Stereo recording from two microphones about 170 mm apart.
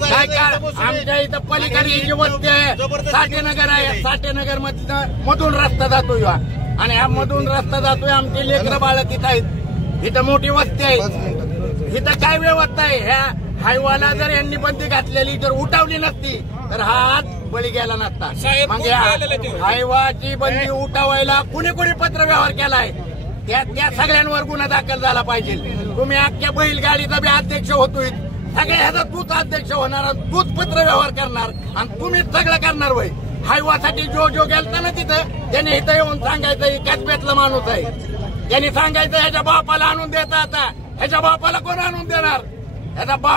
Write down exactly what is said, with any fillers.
काय काय आमच्या इथं पलीकडे जी वस्ती आहे साठेनगर आहे, साठेनगर मधून रस्ता जातोय आणि हा मधून रस्ता जातोय. आमची लेकरं बाळ तिथं आहेत, इथं मोठी वस्ती आहे, इथं काय व्यवस्था आहे. ह्या हायवाला जर यांनी बंदी घातलेली जर उठवली नसती तर हा हात बळी गेला नसता. मग हायवाची बंदी उठवायला कुणी कुणी पत्र व्यवहार केलाय त्या त्या सगळ्यांवर गुन्हा दाखल झाला पाहिजे. तुम्ही अख्ख्या बैलगाडीचा बी अध्यक्ष होतोय, सगळ्या ह्याचा तूच अध्यक्ष होणार, तूच पत्र व्यवहार करणार आणि तुम्हीच सगळं करणार. वय हायवासाठी जो जो गेलता ना तिथं त्याने इथं येऊन सांगायचं कसब्यातला माणूस आहे, त्यांनी सांगायचं ह्याच्या बापाला आणून देता. आता ह्याच्या बापाला कोण आणून देणार? ह्याचा बाप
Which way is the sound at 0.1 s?
35° left (ahead or behind).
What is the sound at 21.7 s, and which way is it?
Speech, 35° left (ahead or behind).